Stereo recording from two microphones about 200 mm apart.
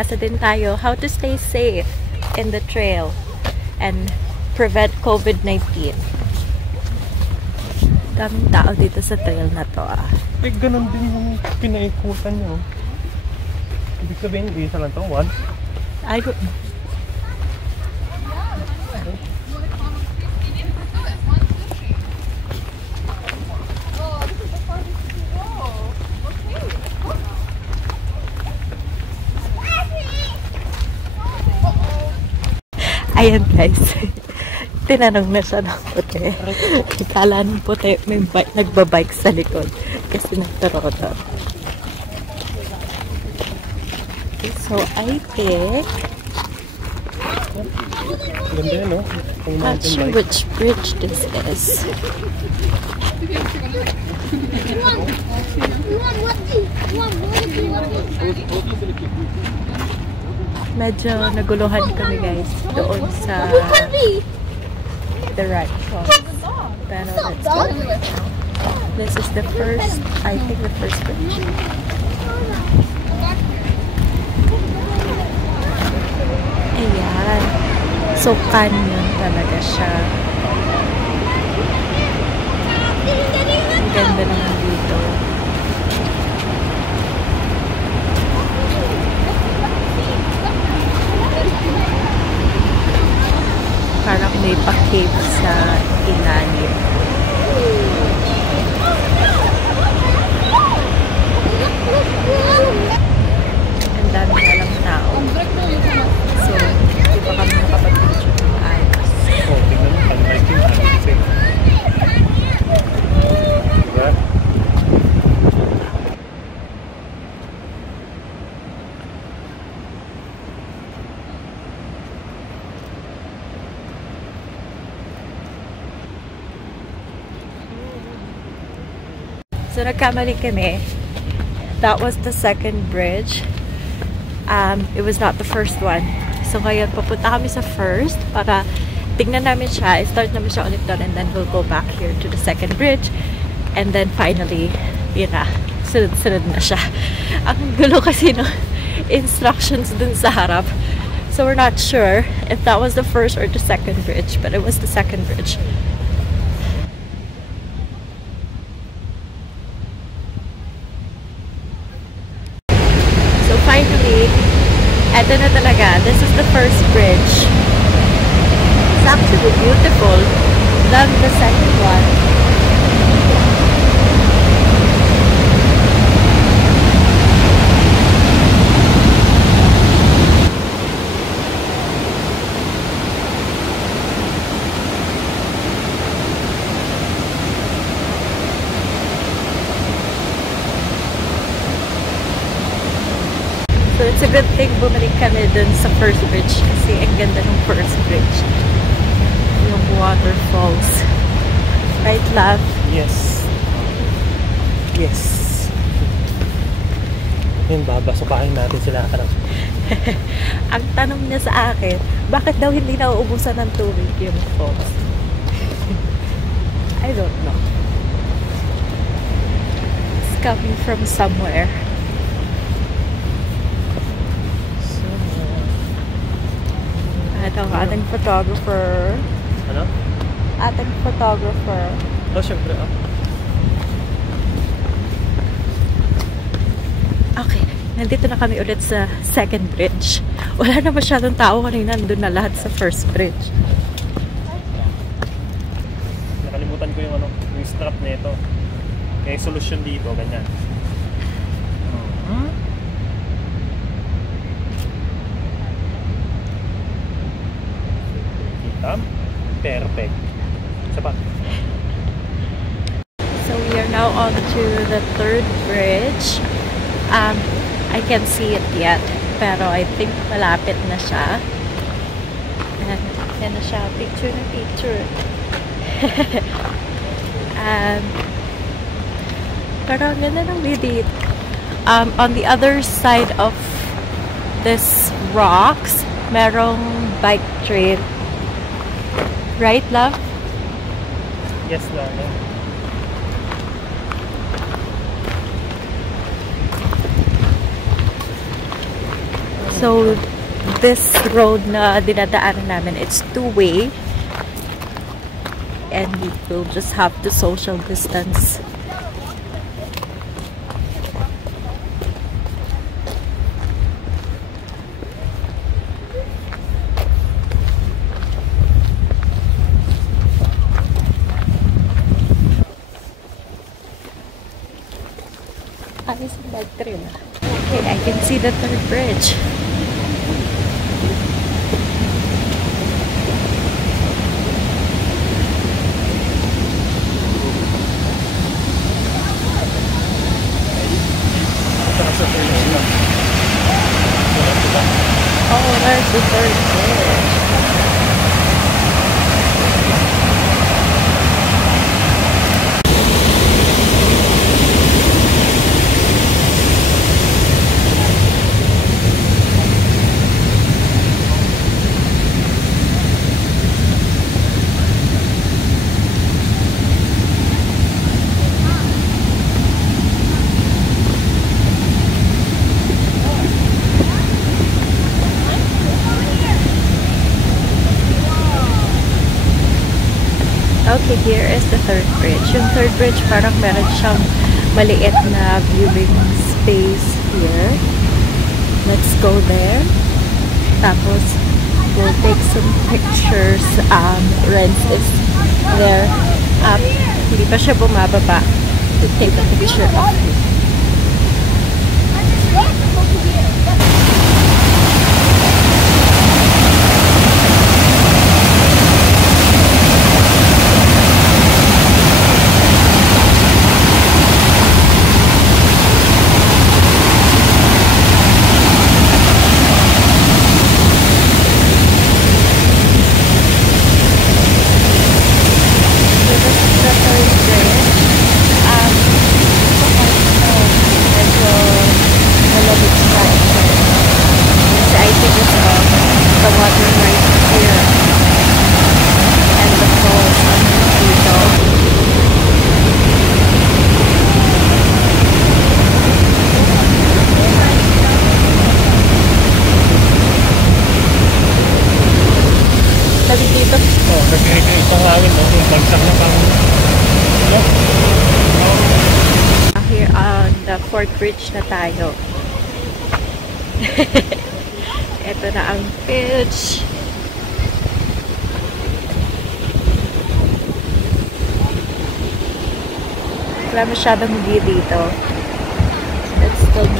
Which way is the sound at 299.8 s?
10° right (ahead or behind).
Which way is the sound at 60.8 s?
15° right (ahead or behind).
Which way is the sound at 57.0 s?
45° right (ahead or behind).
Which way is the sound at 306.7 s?
10° right (ahead or behind).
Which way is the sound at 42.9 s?
35° left (ahead or behind).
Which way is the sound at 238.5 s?
5° right (ahead or behind).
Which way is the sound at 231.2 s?
15° left (ahead or behind).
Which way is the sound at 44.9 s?
25° right (ahead or behind).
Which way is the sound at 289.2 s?
5° left (ahead or behind).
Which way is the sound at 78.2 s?
10° right (ahead or behind).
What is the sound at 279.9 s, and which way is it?
Speech, 15° left (ahead or behind).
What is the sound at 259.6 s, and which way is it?
Speech, 5° left (ahead or behind).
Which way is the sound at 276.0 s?
5° left (ahead or behind).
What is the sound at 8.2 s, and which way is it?
Speech, 10° right (ahead or behind).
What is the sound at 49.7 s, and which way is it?
Speech, 20° right (ahead or behind).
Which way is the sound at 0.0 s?
10° right (ahead or behind).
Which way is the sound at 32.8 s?
Centre (ahead or behind).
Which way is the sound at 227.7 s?
10° left (ahead or behind).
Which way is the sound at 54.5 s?
50° right (ahead or behind).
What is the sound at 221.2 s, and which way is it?
Speech, 5° right (ahead or behind).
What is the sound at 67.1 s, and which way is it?
Speech, 15° right (ahead or behind).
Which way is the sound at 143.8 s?
Centre (ahead or behind).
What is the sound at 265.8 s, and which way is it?
Speech, 5° left (ahead or behind).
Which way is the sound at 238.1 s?
5° right (ahead or behind).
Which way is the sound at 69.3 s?
10° right (ahead or behind).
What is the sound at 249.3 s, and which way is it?
Speech, 10° left (ahead or behind).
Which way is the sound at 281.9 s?
5° right (ahead or behind).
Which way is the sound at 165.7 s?
Centre (ahead or behind).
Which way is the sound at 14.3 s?
10° right (ahead or behind).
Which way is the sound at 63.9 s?
15° right (ahead or behind).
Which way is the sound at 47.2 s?
5° left (ahead or behind).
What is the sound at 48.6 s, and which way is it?
Speech, 35° right (ahead or behind).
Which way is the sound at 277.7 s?
5° left (ahead or behind).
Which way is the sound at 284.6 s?
Centre (ahead or behind).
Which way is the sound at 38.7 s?
10° right (ahead or behind).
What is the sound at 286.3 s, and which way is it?
Speech, centre (ahead or behind).